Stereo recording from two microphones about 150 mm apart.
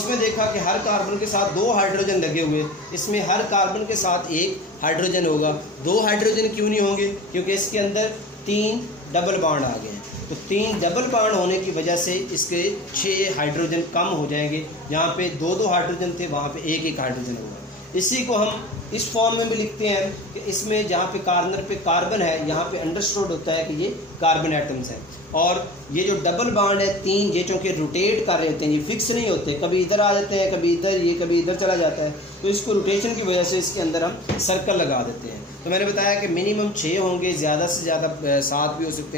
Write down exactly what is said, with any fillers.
इसमें देखा कि हर कार्बन के साथ दो हाइड्रोजन लगे हुए, इसमें हर कार्बन के साथ एक हाइड्रोजन होगा। दो हाइड्रोजन क्यों नहीं होंगे? क्योंकि इसके अंदर तीन डबल बॉन्ड आ गए हैं। तो तीन डबल बॉन्ड होने की वजह से इसके छः हाइड्रोजन कम हो जाएंगे। यहाँ पे दो दो हाइड्रोजन थे, वहाँ पे एक एक हाइड्रोजन होगा। इसी को हम इस फॉर्म में भी लिखते हैं कि इसमें जहाँ पे कॉर्नर पे कार्बन है, यहाँ पे अंडरस्टूड होता है कि ये कार्बन एटम्स हैं। और ये जो डबल बॉन्ड है तीन, ये चूँकि रोटेट कर रहे होते हैं, ये फिक्स नहीं होते, कभी इधर आ जाते हैं, कभी इधर, ये कभी इधर चला जाता है। तो इसको रोटेशन की वजह से इसके अंदर हम सर्कल लगा देते हैं। तो मैंने बताया कि मिनिमम छः होंगे, ज़्यादा से ज़्यादा सात भी हो सकते हैं।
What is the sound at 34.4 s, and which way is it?
Speech, 50° left (ahead or behind).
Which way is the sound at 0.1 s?
65° left (ahead or behind).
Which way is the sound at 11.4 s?
60° left (ahead or behind).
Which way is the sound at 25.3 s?
65° left (ahead or behind).